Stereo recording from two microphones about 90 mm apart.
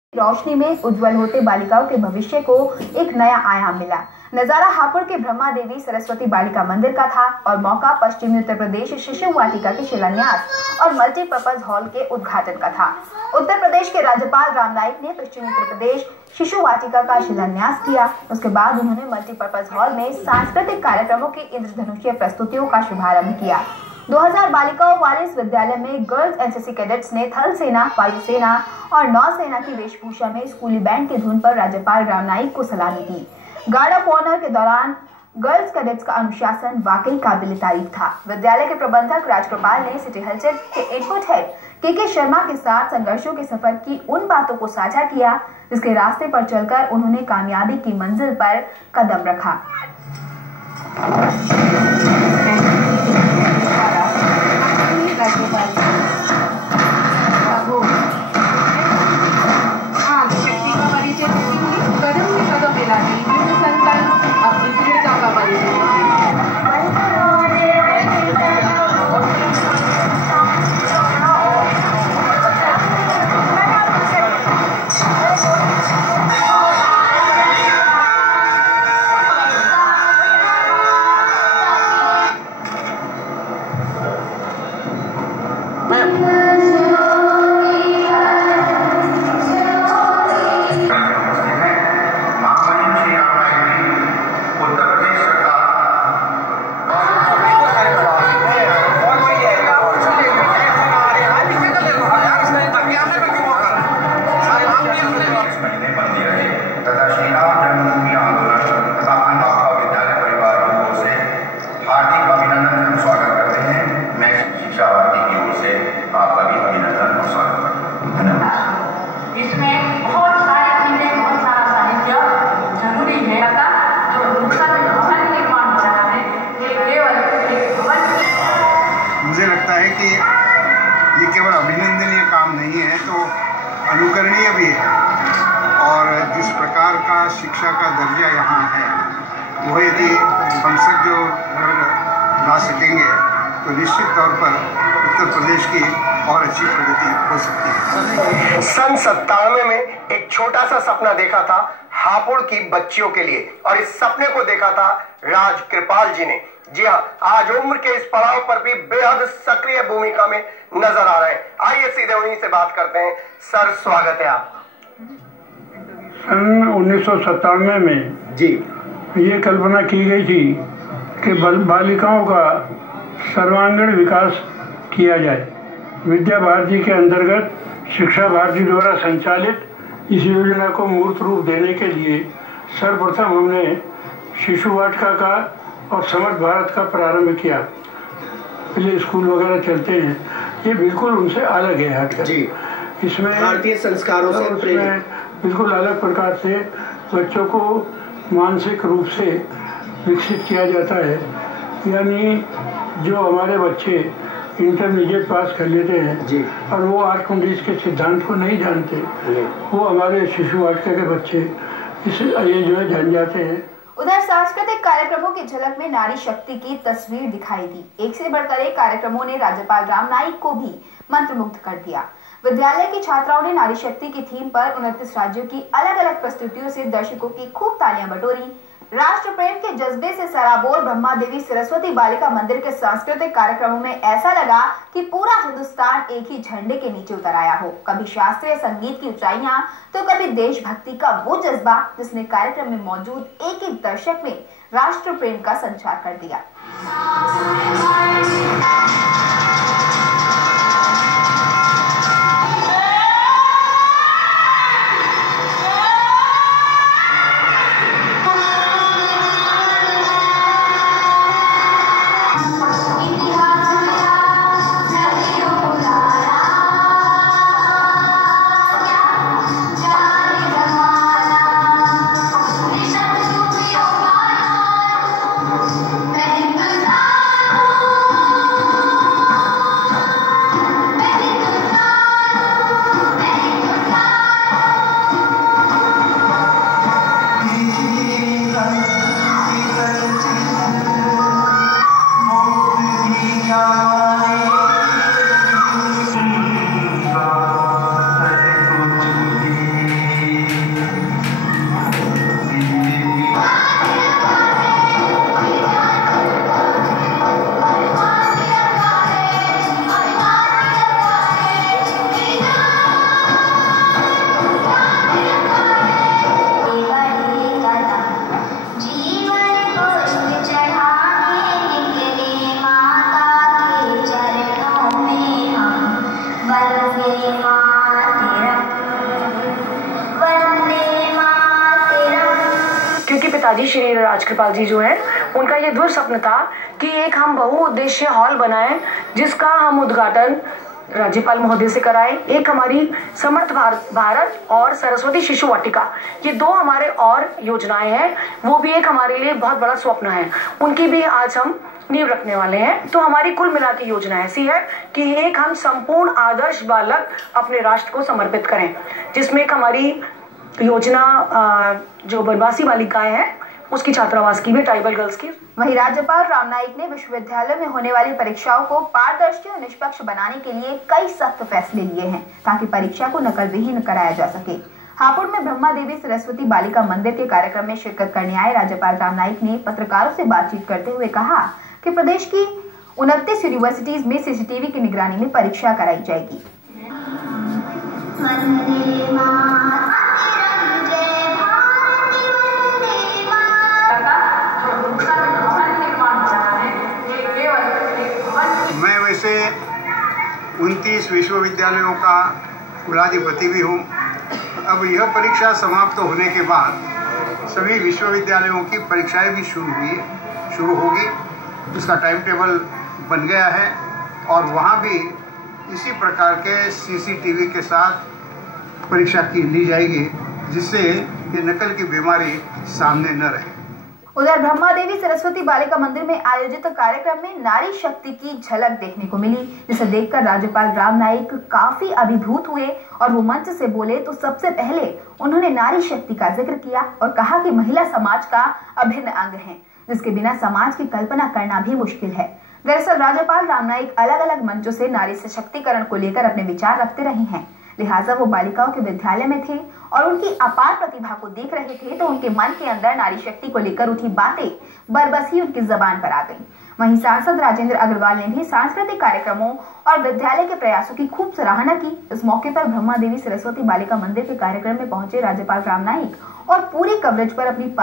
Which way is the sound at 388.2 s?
30° left (ahead or behind).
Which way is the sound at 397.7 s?
35° left (ahead or behind).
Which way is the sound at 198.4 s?
40° left (ahead or behind).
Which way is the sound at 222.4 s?
45° left (ahead or behind).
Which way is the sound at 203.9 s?
45° left (ahead or behind).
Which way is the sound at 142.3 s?
25° left (ahead or behind).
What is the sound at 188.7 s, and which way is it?
A man's voice, 45° left (ahead or behind).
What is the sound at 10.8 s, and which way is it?
A woman's voice, 35° left (ahead or behind).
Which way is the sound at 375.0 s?
30° left (ahead or behind).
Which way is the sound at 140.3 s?
20° left (ahead or behind).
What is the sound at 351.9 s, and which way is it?
A woman's voice, 35° left (ahead or behind).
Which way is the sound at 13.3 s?
30° left (ahead or behind).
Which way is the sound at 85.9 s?
30° left (ahead or behind).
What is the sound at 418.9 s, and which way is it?
A man's voice, 30° left (ahead or behind).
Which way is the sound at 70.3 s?
30° left (ahead or behind).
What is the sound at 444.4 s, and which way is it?
A woman's voice, 30° left (ahead or behind).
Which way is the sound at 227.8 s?
40° left (ahead or behind).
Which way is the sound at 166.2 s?
30° left (ahead or behind).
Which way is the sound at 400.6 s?
30° left (ahead or behind).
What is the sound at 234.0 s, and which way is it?
A woman's voice, 40° left (ahead or behind).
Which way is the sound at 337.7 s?
35° left (ahead or behind).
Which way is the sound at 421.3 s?
30° left (ahead or behind).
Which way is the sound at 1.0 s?
30° left (ahead or behind).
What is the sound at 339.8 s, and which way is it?
A woman's voice, 35° left (ahead or behind).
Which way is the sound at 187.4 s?
50° left (ahead or behind).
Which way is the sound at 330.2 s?
30° left (ahead or behind).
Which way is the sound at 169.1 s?
30° left (ahead or behind).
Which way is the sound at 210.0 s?
45° left (ahead or behind).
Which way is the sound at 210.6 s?
50° left (ahead or behind).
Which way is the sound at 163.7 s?
30° left (ahead or behind).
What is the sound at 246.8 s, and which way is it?
Music, 40° left (ahead or behind).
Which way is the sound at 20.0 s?
30° left (ahead or behind).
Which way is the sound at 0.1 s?
45° left (ahead or behind).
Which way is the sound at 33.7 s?
25° left (ahead or behind).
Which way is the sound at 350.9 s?
30° left (ahead or behind).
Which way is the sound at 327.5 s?
30° left (ahead or behind).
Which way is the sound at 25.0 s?
30° left (ahead or behind).